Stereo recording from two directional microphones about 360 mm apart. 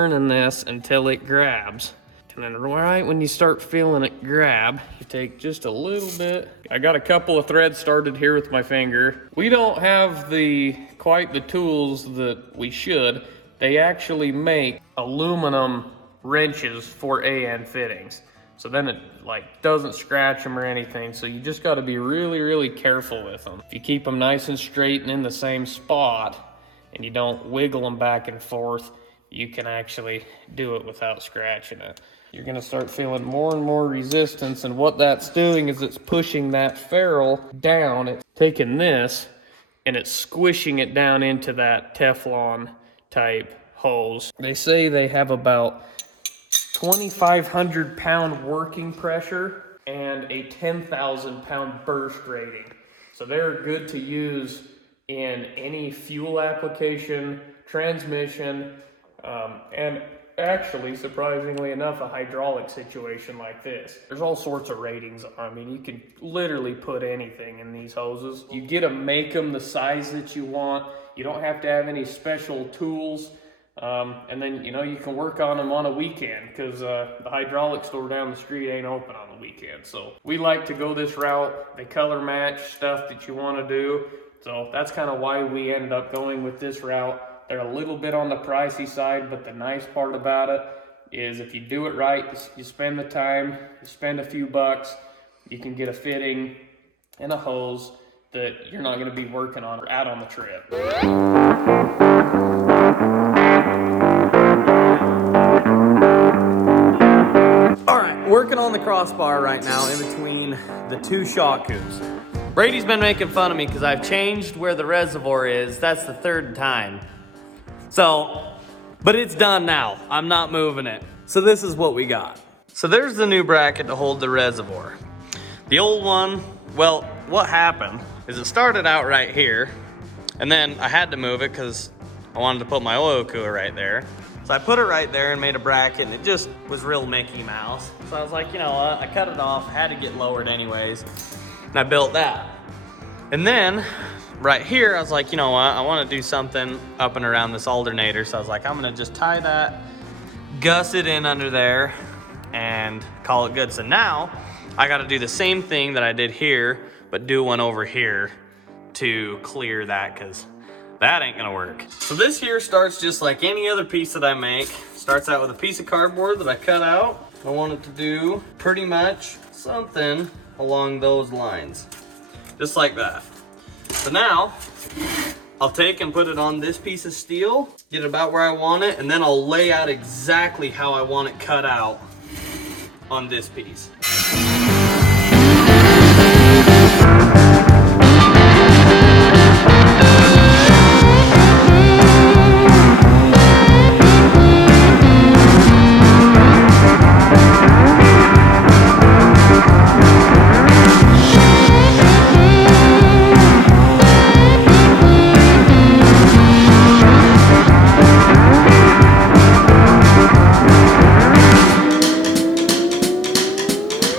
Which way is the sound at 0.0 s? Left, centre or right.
Centre.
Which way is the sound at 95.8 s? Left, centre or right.
Centre.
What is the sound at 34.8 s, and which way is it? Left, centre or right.
Speech, centre.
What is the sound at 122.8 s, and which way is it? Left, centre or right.
A man's voice, centre.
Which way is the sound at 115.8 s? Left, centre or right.
Centre.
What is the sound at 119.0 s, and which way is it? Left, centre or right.
A man's voice, centre.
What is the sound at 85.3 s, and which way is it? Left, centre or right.
A man's voice, centre.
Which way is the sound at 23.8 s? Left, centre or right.
Centre.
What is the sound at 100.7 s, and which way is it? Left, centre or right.
Music, centre.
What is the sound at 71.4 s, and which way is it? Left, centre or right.
A man's voice, centre.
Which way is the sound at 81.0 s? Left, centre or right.
Centre.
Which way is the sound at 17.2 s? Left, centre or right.
Centre.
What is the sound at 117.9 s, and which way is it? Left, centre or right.
A woman's voice, centre.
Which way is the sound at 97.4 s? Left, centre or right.
Centre.